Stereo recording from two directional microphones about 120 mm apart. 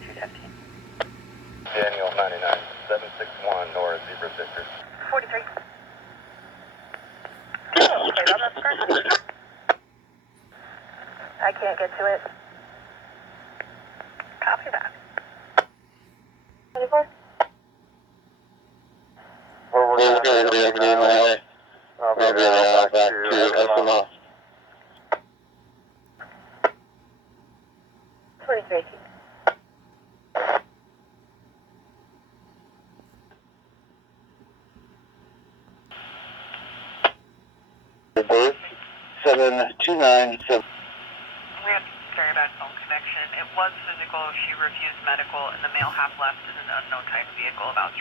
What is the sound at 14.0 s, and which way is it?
Telephone, 30° right (ahead or behind).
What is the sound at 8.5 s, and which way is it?
Radio, 45° left (ahead or behind).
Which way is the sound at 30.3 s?
25° right (ahead or behind).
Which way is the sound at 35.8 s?
45° left (ahead or behind).